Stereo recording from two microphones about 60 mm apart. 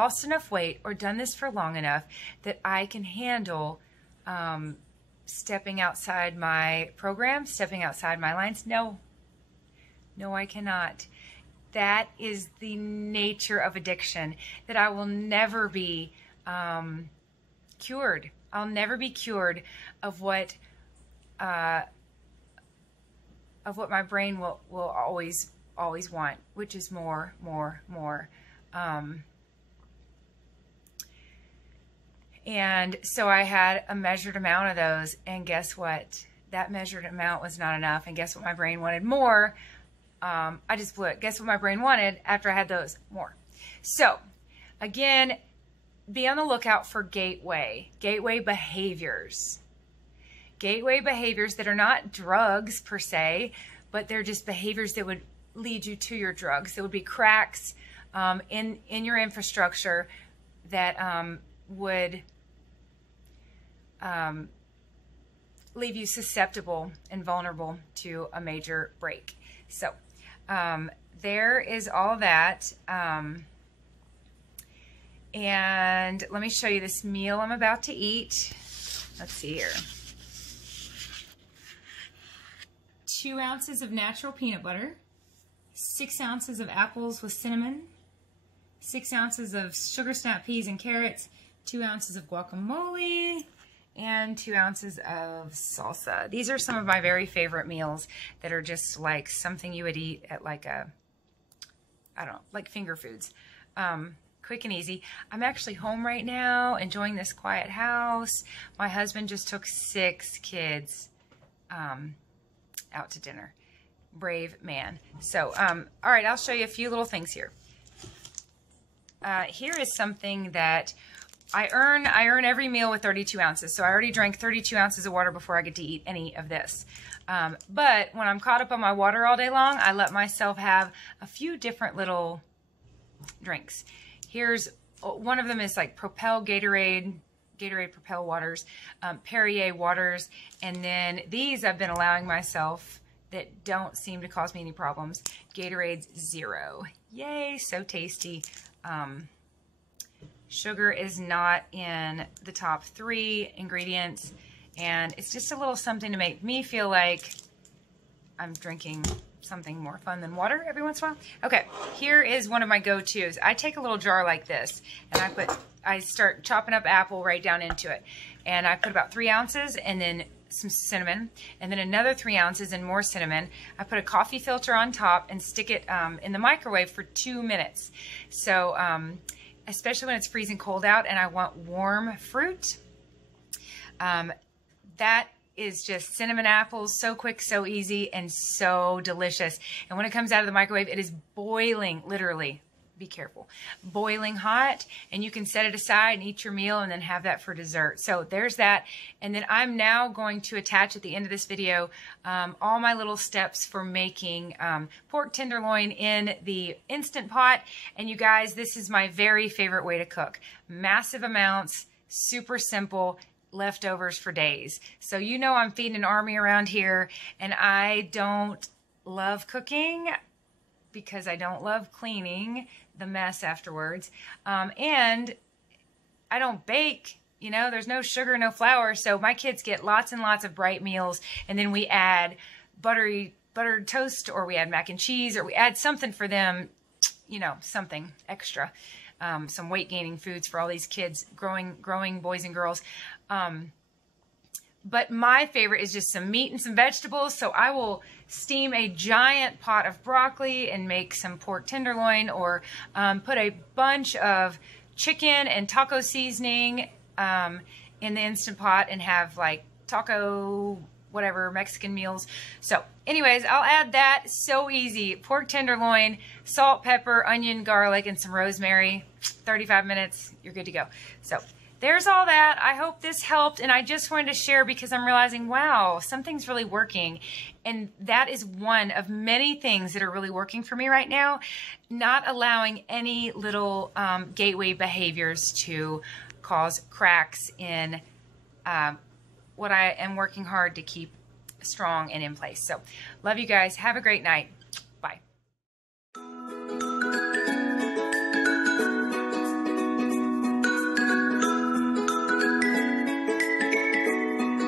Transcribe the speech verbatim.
lost enough weight or done this for long enough that I can handle um, stepping outside my program, stepping outside my lines? No. No, I cannot. That is the nature of addiction, that I will never be um, cured. I'll never be cured of what uh, of what my brain will, will always, always want, which is more, more, more. Um, and so I had a measured amount of those, and guess what? That measured amount was not enough, and guess what? My brain wanted more. Um, I just blew it. Guess what my brain wanted after I had those? More. So, again, be on the lookout for gateway, gateway behaviors. Gateway behaviors that are not drugs per se, but they're just behaviors that would lead you to your drugs. There would be cracks um, in, in your infrastructure that um, would um, leave you susceptible and vulnerable to a major break. So um, there is all that. Um, and let me show you this meal I'm about to eat. Let's see here. Two ounces of natural peanut butter, six ounces of apples with cinnamon, six ounces of sugar snap peas and carrots, two ounces of guacamole, and two ounces of salsa. These are some of my very favorite meals that are just like something you would eat at like a, I don't know, like finger foods. Um, quick and easy. I'm actually home right now, enjoying this quiet house. My husband just took six kids um, out to dinner. Brave man. So, um, all right, I'll show you a few little things here. Uh, here is something that I earn, I earn every meal with thirty-two ounces. So I already drank thirty-two ounces of water before I get to eat any of this. Um, but when I'm caught up on my water all day long, I let myself have a few different little drinks. Here's, one of them is like Propel Gatorade, Gatorade Propel waters, um, Perrier waters. And then these I've been allowing myself that don't seem to cause me any problems. Gatorade's Zero. Yay, so tasty. Um, Sugar is not in the top three ingredients, and it's just a little something to make me feel like I'm drinking something more fun than water every once in a while. Okay, here is one of my go-tos. I take a little jar like this, and I put, I start chopping up apple right down into it. And I put about three ounces and then some cinnamon, and then another three ounces and more cinnamon. I put a coffee filter on top and stick it um, in the microwave for two minutes. So, um, especially when it's freezing cold out and I want warm fruit, um, that is just cinnamon apples, so quick, so easy, and so delicious. And when it comes out of the microwave, it is boiling, literally. Be careful, boiling hot, and you can set it aside and eat your meal and then have that for dessert. So there's that. And then I'm now going to attach at the end of this video um, all my little steps for making um, pork tenderloin in the Instant Pot. And you guys, this is my very favorite way to cook. Massive amounts, super simple, leftovers for days. So you know I'm feeding an army around here, and I don't love cooking because I don't love cleaning the mess afterwards. Um, and I don't bake, you know, there's no sugar, no flour. So my kids get lots and lots of bright meals. And then we add buttery, buttered toast, or we add mac and cheese, or we add something for them, you know, something extra. Um, some weight gaining foods for all these kids, growing, growing boys and girls. Um, But my favorite is just some meat and some vegetables. So I will steam a giant pot of broccoli and make some pork tenderloin, or um, put a bunch of chicken and taco seasoning um, in the Instant Pot and have like taco, whatever, Mexican meals. So anyways, I'll add that. So easy. Pork tenderloin, salt, pepper, onion, garlic, and some rosemary. thirty-five minutes, you're good to go. So there's all that. I hope this helped, and I just wanted to share because I'm realizing, wow, something's really working. And that is one of many things that are really working for me right now, not allowing any little um, gateway behaviors to cause cracks in uh, what I am working hard to keep strong and in place. So love you guys. Have a great night.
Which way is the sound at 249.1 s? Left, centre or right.
Centre.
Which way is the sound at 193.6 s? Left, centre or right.
Centre.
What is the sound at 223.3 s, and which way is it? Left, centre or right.
Speech, left.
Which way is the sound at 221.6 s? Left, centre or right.
Centre.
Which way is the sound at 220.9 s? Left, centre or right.
Left.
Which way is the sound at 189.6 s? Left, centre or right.
Centre.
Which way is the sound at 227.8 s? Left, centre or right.
Left.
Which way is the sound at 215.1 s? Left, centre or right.
Left.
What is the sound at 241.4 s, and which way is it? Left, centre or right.
Speech, centre.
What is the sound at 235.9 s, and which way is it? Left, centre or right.
Speech, centre.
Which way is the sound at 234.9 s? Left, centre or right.
Left.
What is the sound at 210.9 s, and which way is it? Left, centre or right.
Speech, left.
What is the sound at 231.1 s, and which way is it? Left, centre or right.
Speech, left.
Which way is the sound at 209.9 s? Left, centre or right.
Centre.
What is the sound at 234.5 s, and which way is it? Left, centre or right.
Speech, centre.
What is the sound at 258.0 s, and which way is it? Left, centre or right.
A woman's voice, left.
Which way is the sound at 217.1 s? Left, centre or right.
Centre.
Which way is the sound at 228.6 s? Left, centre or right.
Centre.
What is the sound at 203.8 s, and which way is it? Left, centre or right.
A woman's voice, left.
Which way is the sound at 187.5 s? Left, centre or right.
Centre.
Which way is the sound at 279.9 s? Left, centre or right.
Centre.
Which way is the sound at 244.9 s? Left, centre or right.
Centre.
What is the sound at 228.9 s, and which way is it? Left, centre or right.
Speech, centre.